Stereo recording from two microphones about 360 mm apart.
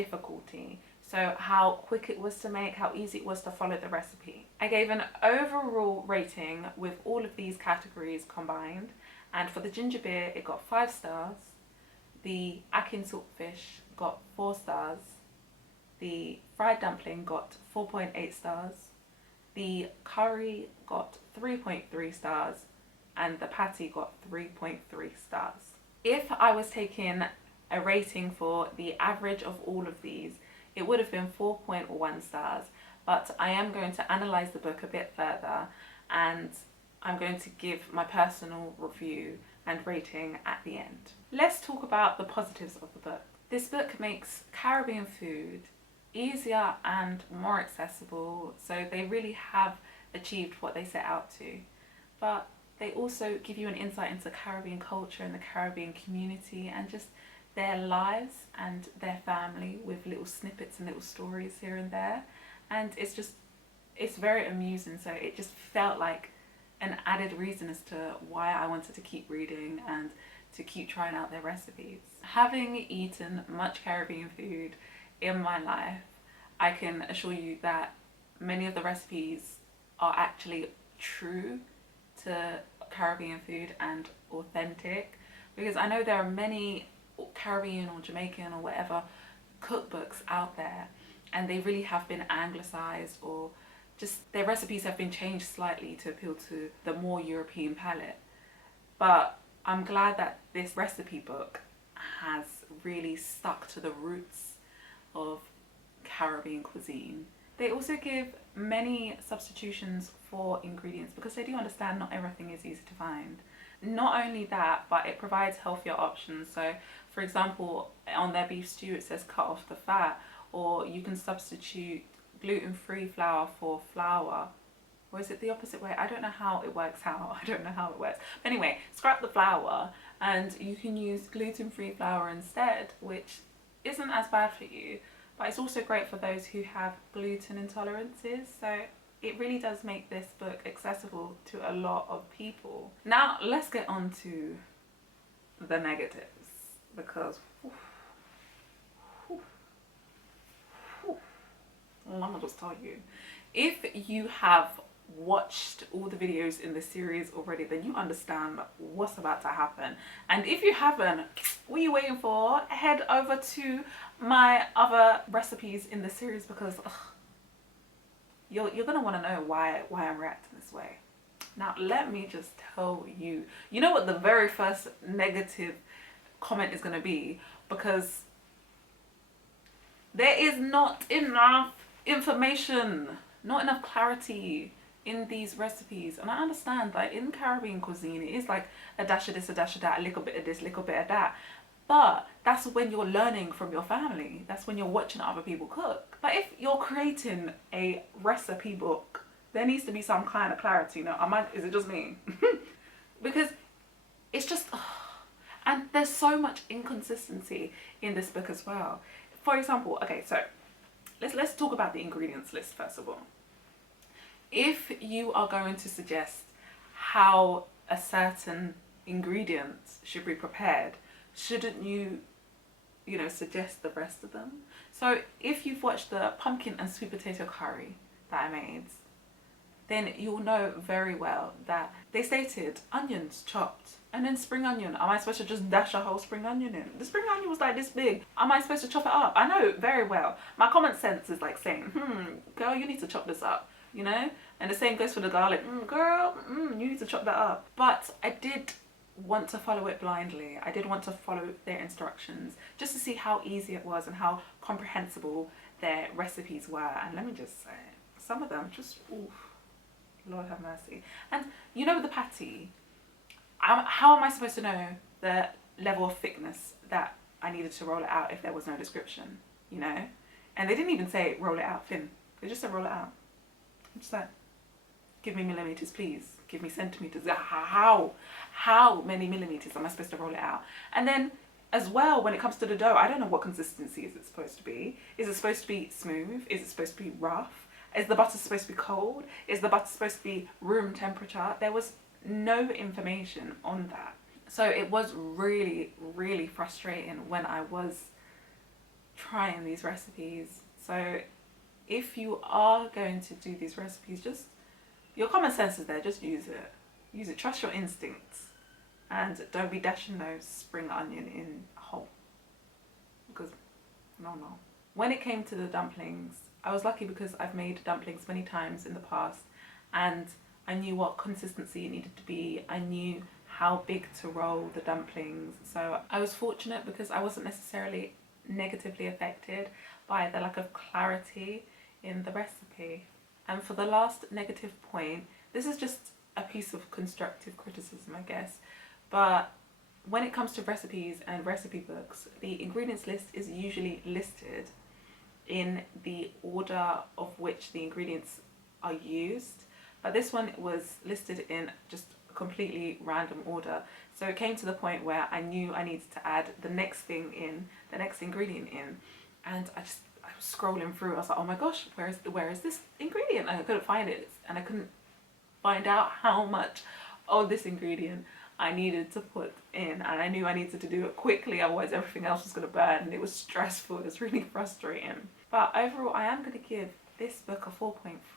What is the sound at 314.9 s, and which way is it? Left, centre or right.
Speech, centre.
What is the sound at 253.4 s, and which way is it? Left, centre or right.
Speech, right.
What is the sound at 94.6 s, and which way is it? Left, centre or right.
Speech, centre.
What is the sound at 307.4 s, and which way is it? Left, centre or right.
Speech, centre.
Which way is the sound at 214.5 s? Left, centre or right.
Centre.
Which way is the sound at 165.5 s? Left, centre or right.
Centre.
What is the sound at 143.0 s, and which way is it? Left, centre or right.
Speech, centre.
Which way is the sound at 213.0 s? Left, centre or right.
Centre.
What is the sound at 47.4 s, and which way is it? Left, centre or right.
A woman's voice, centre.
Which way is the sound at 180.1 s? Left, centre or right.
Centre.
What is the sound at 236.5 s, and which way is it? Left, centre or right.
Speech, centre.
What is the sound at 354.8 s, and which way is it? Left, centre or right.
Speech, centre.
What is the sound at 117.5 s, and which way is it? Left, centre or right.
Speech, centre.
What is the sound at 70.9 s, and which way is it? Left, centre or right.
Speech, centre.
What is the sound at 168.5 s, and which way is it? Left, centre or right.
Speech, centre.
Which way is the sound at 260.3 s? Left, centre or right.
Centre.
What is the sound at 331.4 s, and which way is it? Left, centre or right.
Speech, centre.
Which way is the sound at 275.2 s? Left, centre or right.
Centre.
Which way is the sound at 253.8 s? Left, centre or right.
Centre.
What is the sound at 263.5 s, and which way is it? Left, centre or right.
A woman's voice, centre.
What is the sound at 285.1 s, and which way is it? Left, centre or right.
Speech, centre.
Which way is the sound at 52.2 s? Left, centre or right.
Centre.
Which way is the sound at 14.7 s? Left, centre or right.
Centre.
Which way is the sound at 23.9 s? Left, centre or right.
Centre.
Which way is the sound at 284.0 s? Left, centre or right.
Centre.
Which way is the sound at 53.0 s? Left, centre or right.
Centre.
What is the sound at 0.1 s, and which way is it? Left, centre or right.
Speech, centre.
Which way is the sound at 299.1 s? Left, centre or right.
Centre.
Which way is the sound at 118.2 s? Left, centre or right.
Centre.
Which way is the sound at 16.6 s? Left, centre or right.
Centre.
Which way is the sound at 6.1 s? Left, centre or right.
Centre.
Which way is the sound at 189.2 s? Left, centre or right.
Centre.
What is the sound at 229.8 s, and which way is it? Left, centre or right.
Speech, centre.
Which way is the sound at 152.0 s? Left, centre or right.
Centre.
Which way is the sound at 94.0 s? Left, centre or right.
Centre.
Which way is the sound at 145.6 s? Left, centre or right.
Centre.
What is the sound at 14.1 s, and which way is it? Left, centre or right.
Speech, centre.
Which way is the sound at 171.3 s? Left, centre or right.
Centre.